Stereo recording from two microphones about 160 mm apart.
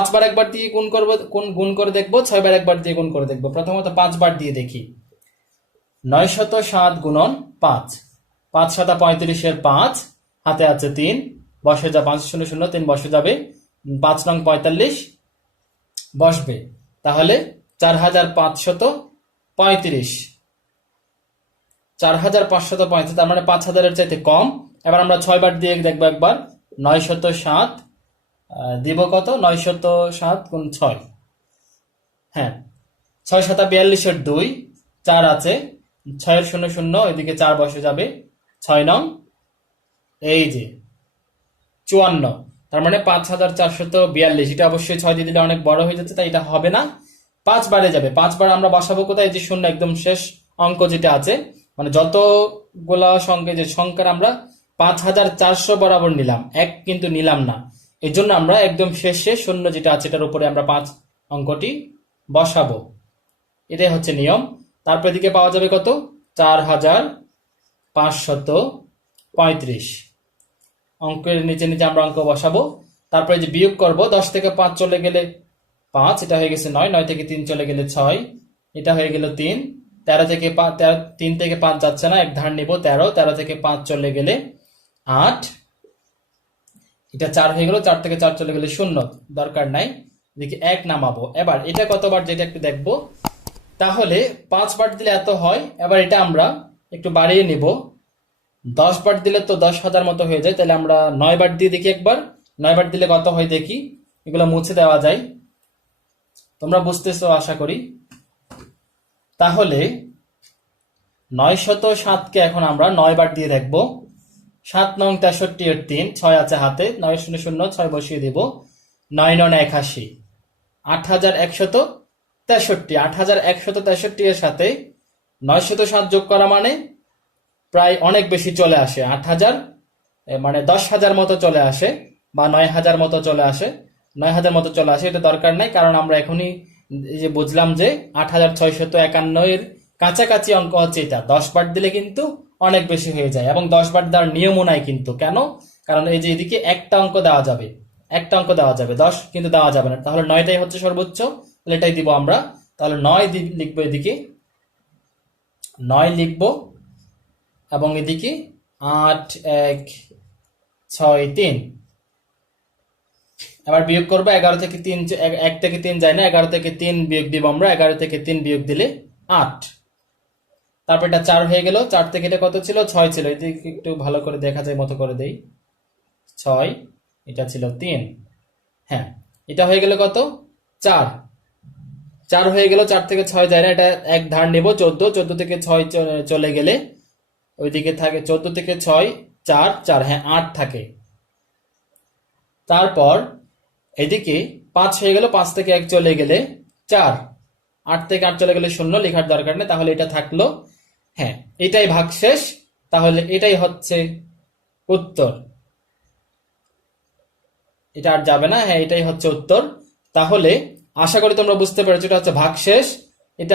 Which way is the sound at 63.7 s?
50° left (ahead or behind).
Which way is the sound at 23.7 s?
50° left (ahead or behind).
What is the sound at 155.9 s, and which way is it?
Speech, 45° left (ahead or behind).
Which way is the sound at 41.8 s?
50° left (ahead or behind).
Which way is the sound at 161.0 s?
55° left (ahead or behind).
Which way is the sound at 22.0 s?
60° left (ahead or behind).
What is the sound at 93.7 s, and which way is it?
Speech, 60° left (ahead or behind).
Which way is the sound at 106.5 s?
40° left (ahead or behind).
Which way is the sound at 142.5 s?
45° left (ahead or behind).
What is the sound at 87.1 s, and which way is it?
Speech, 50° left (ahead or behind).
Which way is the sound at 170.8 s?
55° left (ahead or behind).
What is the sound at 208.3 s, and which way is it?
Speech, 50° left (ahead or behind).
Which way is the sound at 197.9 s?
55° left (ahead or behind).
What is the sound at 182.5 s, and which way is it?
Speech, 55° left (ahead or behind).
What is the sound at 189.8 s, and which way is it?
Speech, 55° left (ahead or behind).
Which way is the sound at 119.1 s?
50° left (ahead or behind).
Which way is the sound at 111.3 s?
45° left (ahead or behind).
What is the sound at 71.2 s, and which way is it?
Speech, 50° left (ahead or behind).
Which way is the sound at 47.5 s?
45° left (ahead or behind).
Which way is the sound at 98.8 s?
50° left (ahead or behind).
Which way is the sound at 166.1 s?
55° left (ahead or behind).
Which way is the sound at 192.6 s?
55° left (ahead or behind).